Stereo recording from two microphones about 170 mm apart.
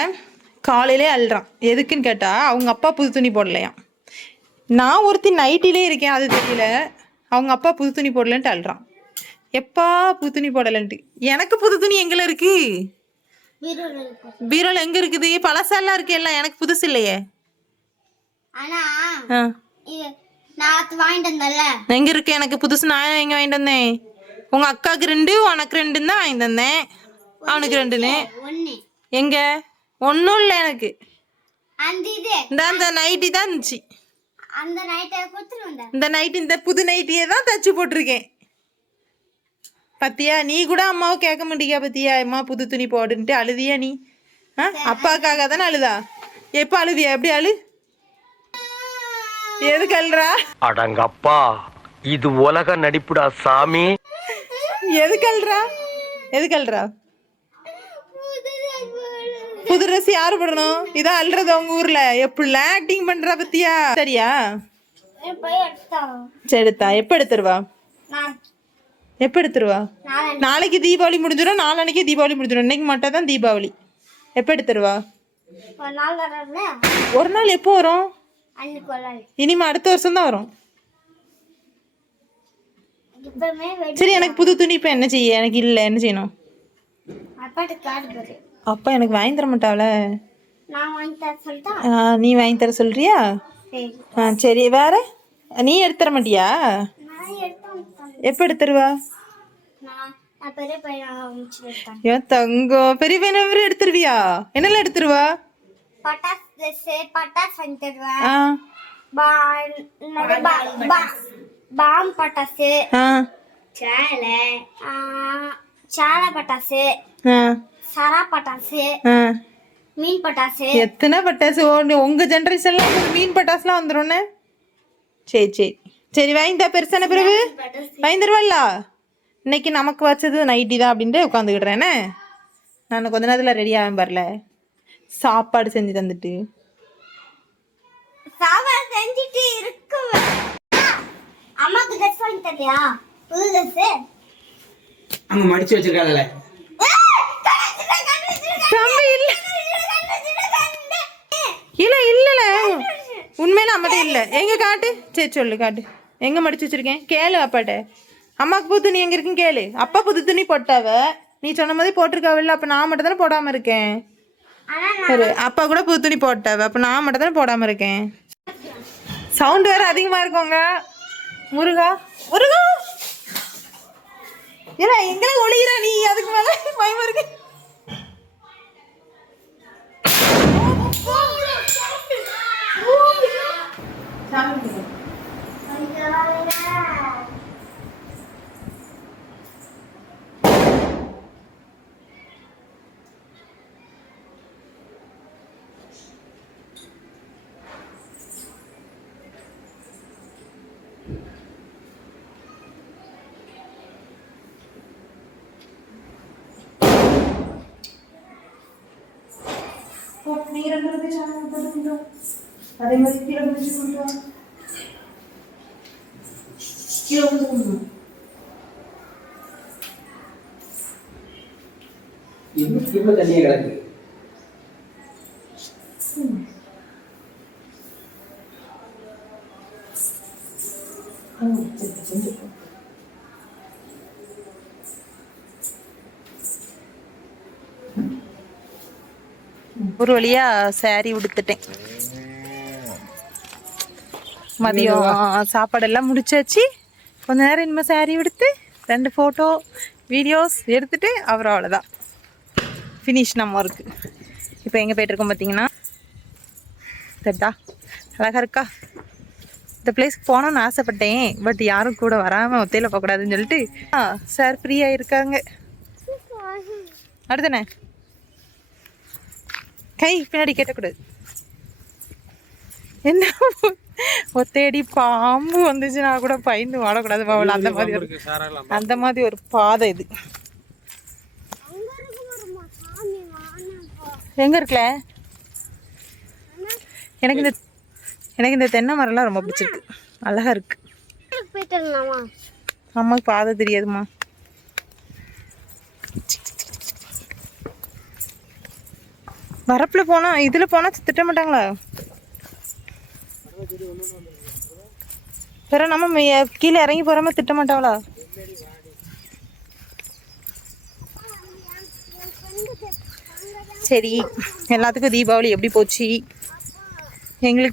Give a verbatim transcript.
காலையிலே அழுறான். எதுக்குன்னு கேட்டால் அவங்க அப்பா புது துணி போடலையாம். நான் ஒருத்தி நைட்டிலே இருக்கேன், அது தெரியல. அவங்க அப்பா புது துணி போடலன்ட்டு அழுறான். எப்பா புது துணி போடலன்ட்டு. எனக்கு புது துணி எங்கே இருக்கு? பீரோல எங்கே இருக்குது? பழசாலாம் இருக்கு எல்லாம், எனக்கு புதுசு இல்லையே. எங்க இருக்கு எனக்கு புதுசு? நான் எங்க வாங்கிட்டு வந்தேன்? உங்க அக்காவுக்கு ரெண்டு, உனக்கு ரெண்டு தான் வாங்கிட்டு வந்தேன். அவனுக்கு ரெண்டுன்னு எங்க? ஒன்றும் இல்லை எனக்கு. இந்த அந்த நைட்டி தான் இருந்துச்சு. இந்த நைட்டி, இந்த புது நைட்டியே தான் தச்சு போட்டிருக்கேன். பத்தியா? நீ கூட அம்மாவை கேட்க மாட்டீங்க பத்தியா? அம்மா புது துணி போடுன்ட்டு அழுதியா நீ? ஆ அப்பாவுக்காக தானே அழுதா? எப்போ அழுதியா? எப்படி அழு? எதுக்கு அழுறா? அடங்கப்பா, இது உலக நடிப்புடா சாமி. எதுக்கு அழுறா? எதுக்கு அழுறா? புது ட்ரெஸ் யாரு போடணும்? இதான் அழுறது உங்க ஊர்ல. எப்படிலாம் ஆக்டிங் பண்றா பத்தியா? சரியா? சரி எடுத்தா. எப்ப எடுத்துருவா? எப்ப எடுத்துருவா? நாளைக்கு தீபாவளி முடிஞ்சிடும், நாளைக்கு தீபாவளி முடிஞ்சிடும். இன்னைக்கு மட்டும் தான் தீபாவளி. எப்ப எடுத்துருவா? ஒரு நாள் எப்போ வரும்? இனிமே அடுத்த வருஷம் தான் வரும். சரி, எனக்கு புது துணி இப்ப என்ன செய்ய? எனக்கு இல்ல, என்ன செய்யணும்? அப்பா எனக்கு வாங்கி தர மாட்டாவல? நீ வாங்கி தர சொல்றியா? சரி, வேற நீ எடுத்துற மாட்டியா? எப்ப எடுத்துருவா? தங்கம் பெரிய பையனை எடுத்துருவியா? என்னெல்லாம் எடுத்துருவா? எத்தனை பட்டாசு? உங்க ஜெனரேஷன்ல மீன் பட்டாசுலாம் வந்துடும். சரி சரி சரி, வாங்கிட்டா பெருசான பிறகு வாங்கி தருவாள்ல. இன்னைக்கு நமக்கு வச்சது நைட்டி தான் அப்படின்ட்டு உட்காந்துக்கிட்றேனே. நான் கொஞ்ச நேரத்தில் ரெடி ஆகும் வரல. சாப்பாடு செஞ்சு தந்துட்டு மடிச்சு வச்சிருக்காங்கல்ல. இல்ல இல்ல உண்மையில அம்மாட்ட இல்ல. எங்க காட்டு? சரி சொல்லு, காட்டு. எங்க மடிச்சு வச்சிருக்கேன் கேளு அப்பாட்ட. அம்மாக்கு புது துணி எங்க இருக்குன்னு கேளு. அப்பா புது துணி போட்டாவ, நீ சொன்ன மாதிரி போட்டிருக்காவில்ல. அப்ப நான் மட்டும் தானே போடாம இருக்கேன். சரி, அப்பா கூட புது துணி போட்டாவ, அப்ப நான் மட்டும் தானே போடாம இருக்கேன். சவுண்ட் வேற அதிகமா இருக்குங்க. முருகா முருகா ஏன்னா எங்களை ஒளிகிறா நீ? அதுக்கு மேல பயமா இருக்கு. నీరందరూ చాలా పడుతుంటాం అదే మరి కీర పెంచుకుంటాం కీర ఉంచుకుంటాం ఎందుకు కీర తల్లి ఎక్కడికి ஒரு வழியா சாரி உடுத்துட்டேன். மதியம் சாப்பாடெல்லாம் முடிச்சாச்சு. கொஞ்ச நேரம் இனிமேல் சாரி உடுத்து ரெண்டு ஃபோட்டோ வீடியோஸ் எடுத்துட்டு அப்புறம் அவ்வளோதான் ஃபினிஷ் நம்ம ஒர்க்கு. இப்போ எங்கே போய்ட்டுருக்கோம் பார்த்தீங்கன்னா தெரிதா அழகாக இருக்கா. இந்த பிளேஸ்க்கு போகணுன்னு ஆசைப்பட்டேன். பட் யாரும் கூட வராமல் ஒத்தையில் போகக்கூடாதுன்னு சொல்லிட்டு ஆ சார் ஃப்ரீயாக இருக்காங்க. அடுத்தண்ணே கை பின்னாடி கேட்டக்கூடாது. என்ன ஒத்தேடி பாம்பு வந்துச்சுன்னா கூட பயந்து வாடக்கூடாது பாவல. அந்த மாதிரி ஒரு அந்த மாதிரி ஒரு பாதை இது. எங்க இருக்குல்ல எனக்கு இந்த எனக்கு இந்த தென்னை மரம்லாம் ரொம்ப பிடிச்சிருக்கு. அழகா இருக்கு. அம்மாவுக்கு பாதை தெரியாதுமா. வரப்பில் போனால் இதில் போனால் திட்ட மாட்டாங்களா? வேற நம்ம கீழே இறங்கி போகிற மாதிரி திட்ட மாட்டாங்களா? சரி, எல்லாத்துக்கும் தீபாவளி எப்படி போச்சு? எங்களுக்கு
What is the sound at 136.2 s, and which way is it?
A woman's voice, 10° left (ahead or behind).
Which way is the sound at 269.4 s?
5° left (ahead or behind).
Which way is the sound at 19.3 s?
Centre (ahead or behind).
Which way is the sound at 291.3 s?
20° right (ahead or behind).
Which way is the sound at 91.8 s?
5° left (ahead or behind).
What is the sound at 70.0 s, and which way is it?
A woman's voice, 15° left (ahead or behind).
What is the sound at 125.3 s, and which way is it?
A woman's voice, centre (ahead or behind).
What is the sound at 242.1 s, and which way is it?
Livestock, 50° right (ahead or behind).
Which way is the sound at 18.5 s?
20° left (ahead or behind).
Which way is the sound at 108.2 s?
Centre (ahead or behind).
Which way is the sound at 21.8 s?
Centre (ahead or behind).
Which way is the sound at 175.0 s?
10° left (ahead or behind).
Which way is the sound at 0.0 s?
Centre (ahead or behind).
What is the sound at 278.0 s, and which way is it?
Speech, 20° right (ahead or behind).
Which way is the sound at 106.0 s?
20° left (ahead or behind).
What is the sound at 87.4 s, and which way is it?
A woman's voice, 15° left (ahead or behind).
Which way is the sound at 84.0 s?
5° left (ahead or behind).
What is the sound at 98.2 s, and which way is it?
A woman's voice, 5° left (ahead or behind).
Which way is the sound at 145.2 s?
85° left.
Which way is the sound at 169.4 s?
15° left (ahead or behind).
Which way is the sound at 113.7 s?
65° left (ahead or behind).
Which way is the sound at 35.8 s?
5° left (ahead or behind).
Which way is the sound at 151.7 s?
10° right (ahead or behind).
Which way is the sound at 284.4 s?
15° left (ahead or behind).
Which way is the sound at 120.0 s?
15° left (ahead or behind).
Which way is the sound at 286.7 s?
10° left (ahead or behind).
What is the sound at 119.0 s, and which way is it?
A woman's voice, 5° left (ahead or behind).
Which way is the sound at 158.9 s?
10° left (ahead or behind).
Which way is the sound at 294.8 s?
30° left (ahead or behind).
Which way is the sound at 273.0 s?
5° right (ahead or behind).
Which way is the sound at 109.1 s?
15° left (ahead or behind).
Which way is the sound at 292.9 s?
15° left (ahead or behind).